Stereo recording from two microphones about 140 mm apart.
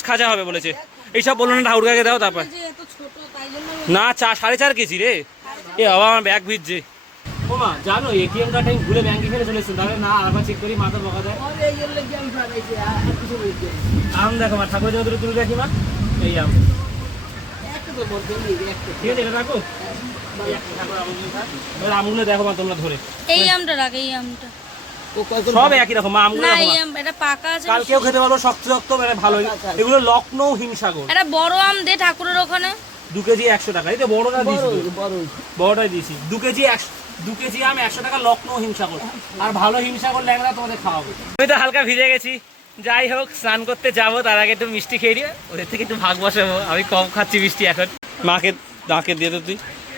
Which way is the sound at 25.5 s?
15° right (ahead or behind).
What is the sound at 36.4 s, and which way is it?
Speech, 20° right (ahead or behind).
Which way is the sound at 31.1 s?
5° right (ahead or behind).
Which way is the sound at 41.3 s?
10° right (ahead or behind).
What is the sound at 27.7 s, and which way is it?
Speech, 25° right (ahead or behind).